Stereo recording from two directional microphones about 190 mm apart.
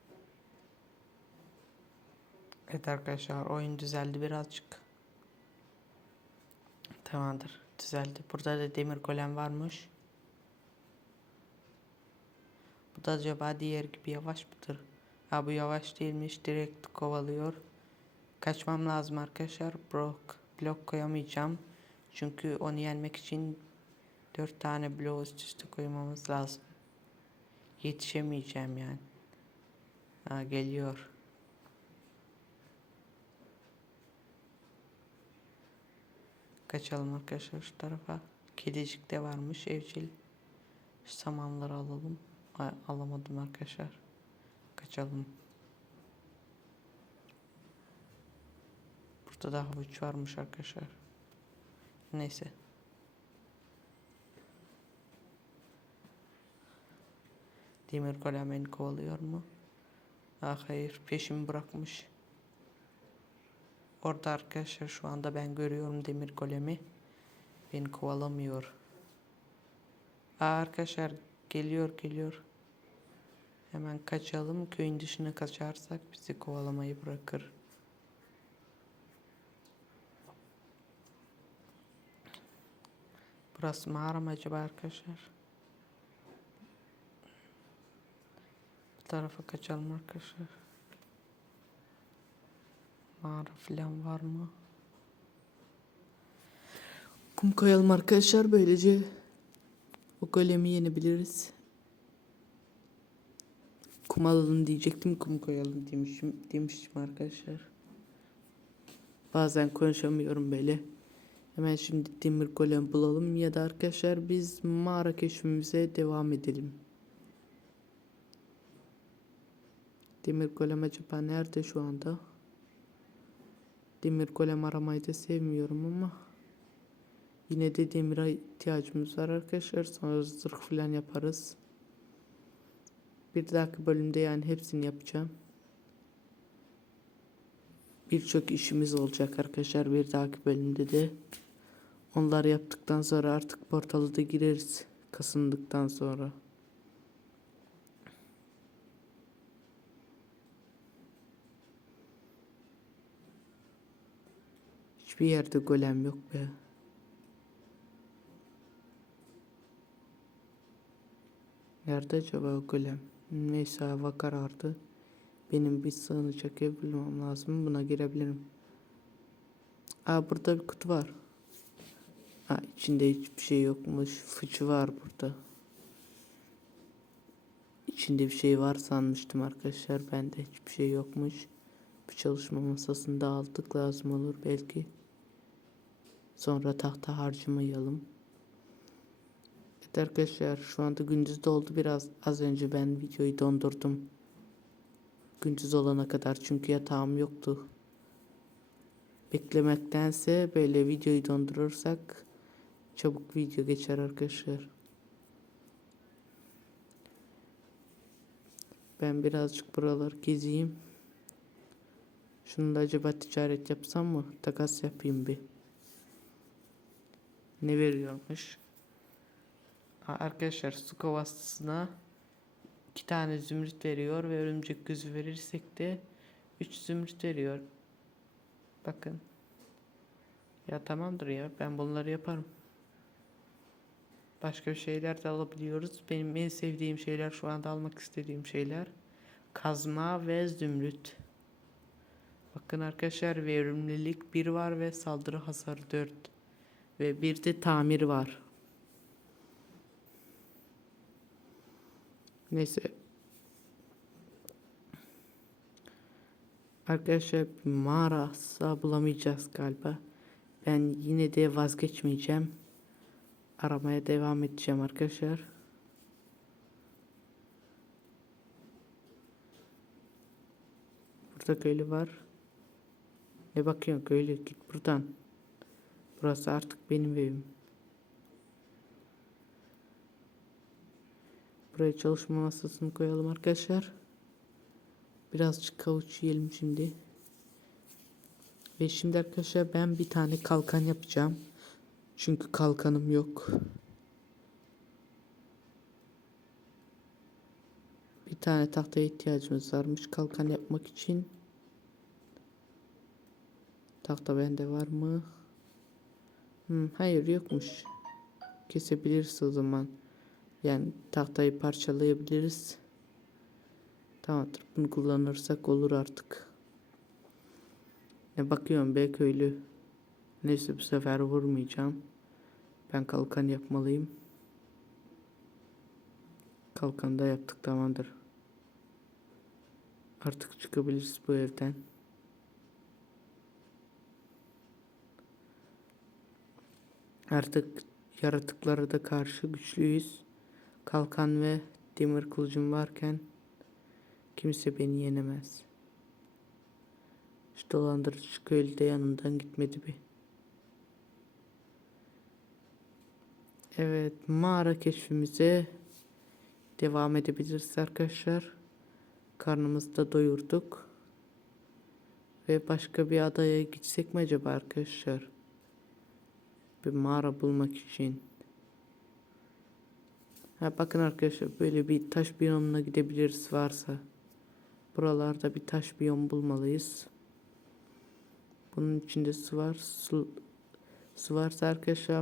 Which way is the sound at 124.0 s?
15° left (ahead or behind).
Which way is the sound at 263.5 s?
10° left (ahead or behind).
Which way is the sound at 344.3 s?
10° left (ahead or behind).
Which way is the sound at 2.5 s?
10° left (ahead or behind).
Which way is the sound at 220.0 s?
5° left (ahead or behind).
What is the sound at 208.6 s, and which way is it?
Speech, 15° left (ahead or behind).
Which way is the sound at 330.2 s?
10° left (ahead or behind).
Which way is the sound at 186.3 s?
15° left (ahead or behind).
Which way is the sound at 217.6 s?
10° left (ahead or behind).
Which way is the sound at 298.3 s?
20° left (ahead or behind).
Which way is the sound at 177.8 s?
15° left (ahead or behind).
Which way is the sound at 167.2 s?
15° left (ahead or behind).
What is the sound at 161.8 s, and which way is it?
A woman's voice, 15° left (ahead or behind).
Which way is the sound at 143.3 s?
15° left (ahead or behind).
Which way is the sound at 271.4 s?
10° left (ahead or behind).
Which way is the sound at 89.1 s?
Centre (ahead or behind).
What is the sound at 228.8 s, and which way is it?
Speech, 5° left (ahead or behind).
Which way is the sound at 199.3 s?
15° left (ahead or behind).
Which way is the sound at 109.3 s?
15° left (ahead or behind).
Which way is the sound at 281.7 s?
10° left (ahead or behind).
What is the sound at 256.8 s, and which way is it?
Speech, 10° left (ahead or behind).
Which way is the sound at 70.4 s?
Centre (ahead or behind).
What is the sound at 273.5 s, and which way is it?
Speech, 10° left (ahead or behind).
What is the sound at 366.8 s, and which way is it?
Speech, 10° left (ahead or behind).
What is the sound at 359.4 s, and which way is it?
Speech, 10° left (ahead or behind).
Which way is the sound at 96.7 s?
5° right (ahead or behind).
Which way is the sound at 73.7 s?
Centre (ahead or behind).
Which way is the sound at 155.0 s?
15° left (ahead or behind).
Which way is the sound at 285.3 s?
20° left (ahead or behind).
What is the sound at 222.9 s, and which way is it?
Speech, 5° left (ahead or behind).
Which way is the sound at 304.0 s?
20° left (ahead or behind).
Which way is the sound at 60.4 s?
5° left (ahead or behind).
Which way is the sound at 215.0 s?
15° left (ahead or behind).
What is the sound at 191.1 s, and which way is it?
Speech, 15° left (ahead or behind).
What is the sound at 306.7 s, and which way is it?
Speech, 15° left (ahead or behind).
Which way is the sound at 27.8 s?
5° left (ahead or behind).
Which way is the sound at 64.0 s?
Centre (ahead or behind).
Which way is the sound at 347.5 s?
10° left (ahead or behind).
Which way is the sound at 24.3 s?
5° left (ahead or behind).